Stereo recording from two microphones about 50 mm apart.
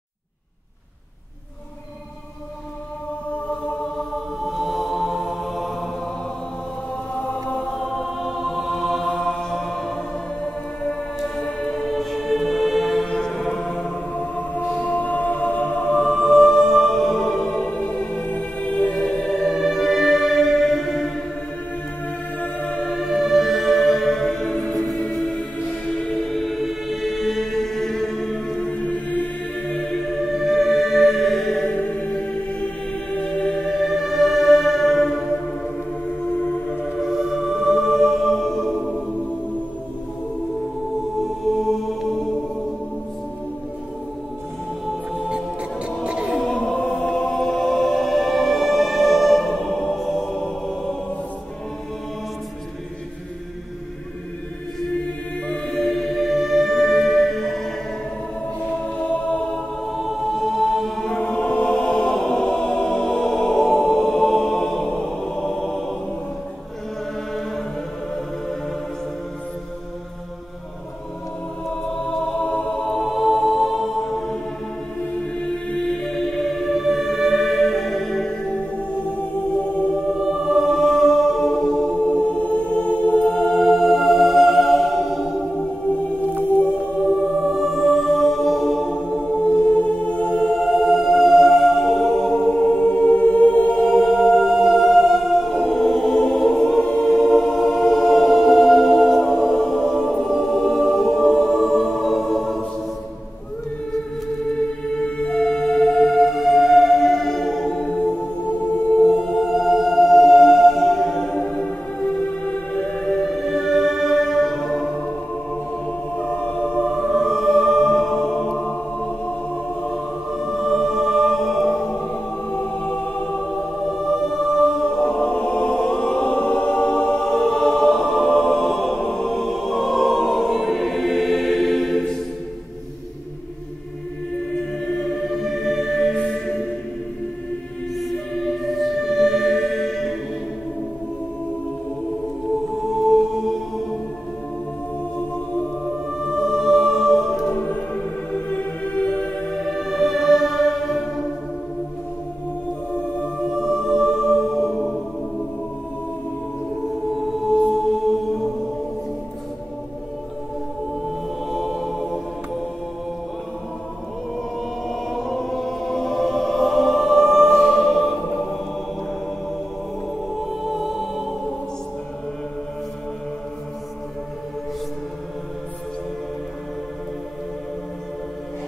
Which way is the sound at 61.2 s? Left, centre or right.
Centre.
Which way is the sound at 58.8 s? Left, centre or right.
Left.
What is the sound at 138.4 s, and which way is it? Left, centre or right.
Music, centre.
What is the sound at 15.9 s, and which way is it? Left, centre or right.
Music, centre.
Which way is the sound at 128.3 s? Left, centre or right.
Centre.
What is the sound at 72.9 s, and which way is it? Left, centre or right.
Music, centre.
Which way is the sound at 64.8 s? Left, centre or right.
Centre.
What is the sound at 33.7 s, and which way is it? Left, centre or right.
Music, centre.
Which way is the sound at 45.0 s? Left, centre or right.
Centre.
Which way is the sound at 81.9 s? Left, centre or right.
Left.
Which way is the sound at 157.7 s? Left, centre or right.
Centre.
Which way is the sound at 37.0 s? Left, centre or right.
Centre.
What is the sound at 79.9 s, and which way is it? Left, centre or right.
Music, centre.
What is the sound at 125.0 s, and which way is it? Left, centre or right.
Choir, centre.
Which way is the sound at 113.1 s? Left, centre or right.
Centre.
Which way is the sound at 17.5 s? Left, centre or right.
Left.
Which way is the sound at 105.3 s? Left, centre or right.
Centre.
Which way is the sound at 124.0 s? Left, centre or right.
Centre.